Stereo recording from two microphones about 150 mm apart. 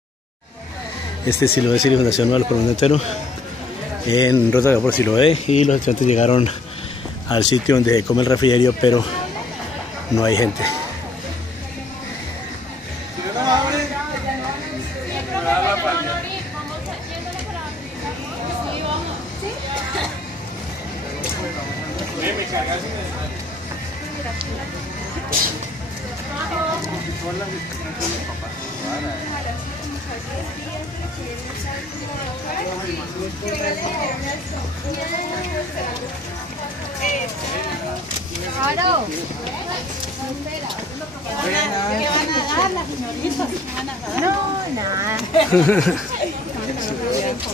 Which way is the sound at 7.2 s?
25° left (ahead or behind).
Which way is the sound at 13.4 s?
25° right (ahead or behind).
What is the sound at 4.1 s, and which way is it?
Speech, 20° left (ahead or behind).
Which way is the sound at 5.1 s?
35° left (ahead or behind).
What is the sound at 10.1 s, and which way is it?
Speech, 25° left (ahead or behind).